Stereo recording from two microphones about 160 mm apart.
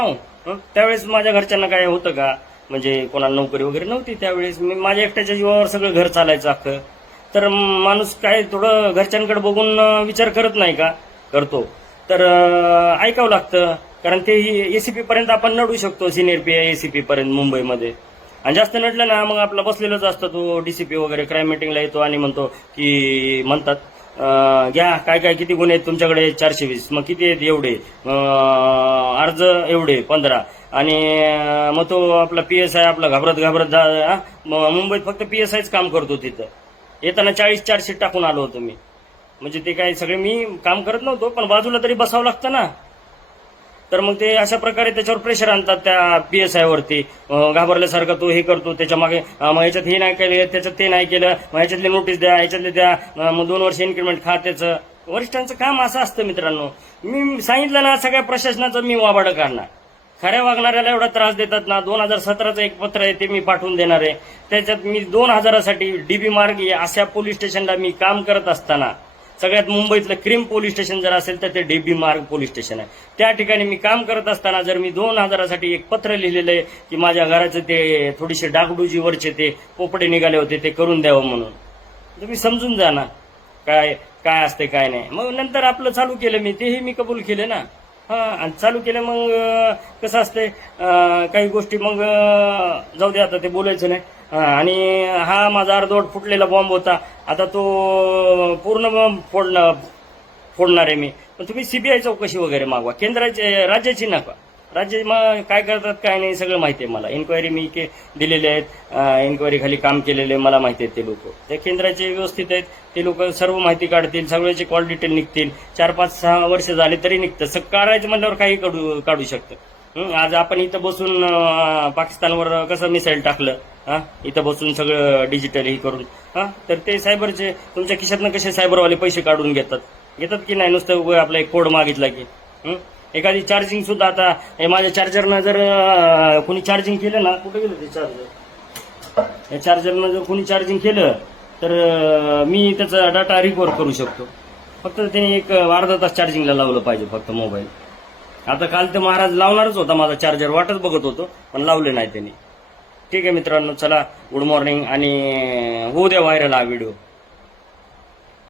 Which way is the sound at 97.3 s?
20° left (ahead or behind).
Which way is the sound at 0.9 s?
15° left (ahead or behind).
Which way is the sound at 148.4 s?
15° left (ahead or behind).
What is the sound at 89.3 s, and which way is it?
A man's voice, centre (ahead or behind).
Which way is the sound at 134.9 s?
25° left (ahead or behind).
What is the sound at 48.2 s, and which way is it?
A man's voice, 15° left (ahead or behind).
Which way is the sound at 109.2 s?
15° left (ahead or behind).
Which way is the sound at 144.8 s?
Centre (ahead or behind).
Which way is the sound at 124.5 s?
15° left (ahead or behind).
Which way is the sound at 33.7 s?
15° left (ahead or behind).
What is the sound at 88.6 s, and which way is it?
Speech, 15° left (ahead or behind).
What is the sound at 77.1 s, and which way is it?
Speech, 15° left (ahead or behind).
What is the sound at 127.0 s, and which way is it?
A man's voice, 20° left (ahead or behind).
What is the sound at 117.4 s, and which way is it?
A man's voice, 15° left (ahead or behind).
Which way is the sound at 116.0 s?
15° left (ahead or behind).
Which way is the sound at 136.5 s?
Centre (ahead or behind).